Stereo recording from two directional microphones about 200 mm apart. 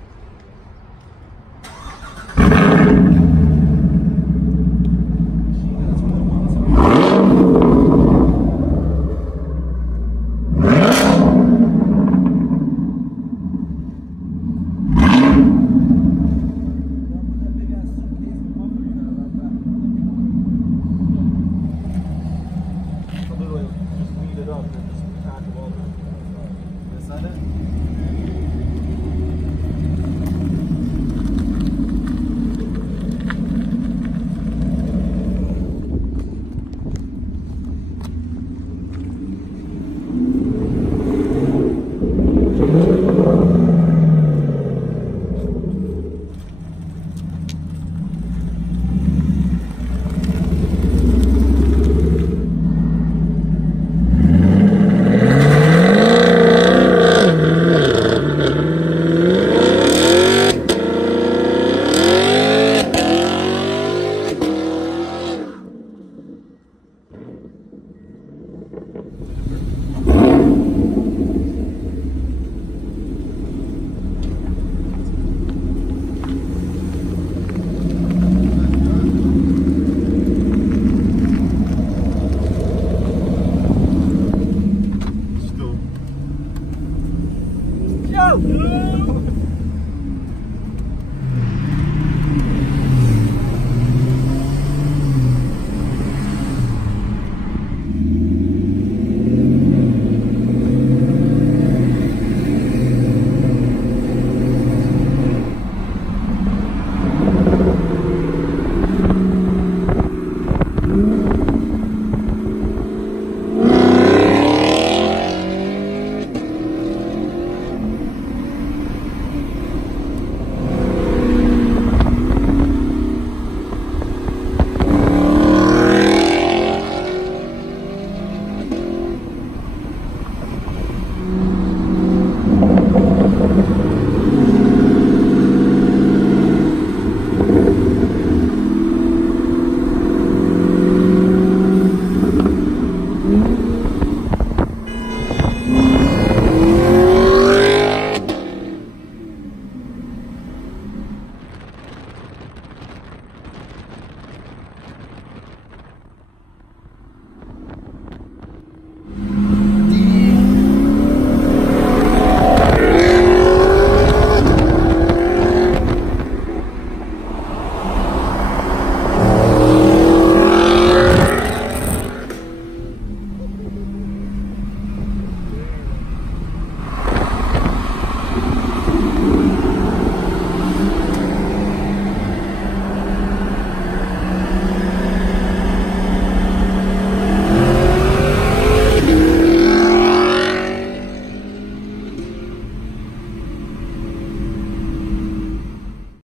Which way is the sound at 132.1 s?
15° right (ahead or behind).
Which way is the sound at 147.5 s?
10° right (ahead or behind).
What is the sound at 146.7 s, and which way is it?
Vehicle, 35° right (ahead or behind).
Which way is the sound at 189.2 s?
25° left (ahead or behind).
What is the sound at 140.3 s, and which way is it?
Vehicle, 5° right (ahead or behind).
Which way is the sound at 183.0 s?
10° left (ahead or behind).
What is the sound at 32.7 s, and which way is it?
Vehicle, 5° right (ahead or behind).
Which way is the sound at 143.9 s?
10° left (ahead or behind).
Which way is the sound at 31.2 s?
Centre (ahead or behind).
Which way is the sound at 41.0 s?
Centre (ahead or behind).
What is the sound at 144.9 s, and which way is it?
Music, 35° right (ahead or behind).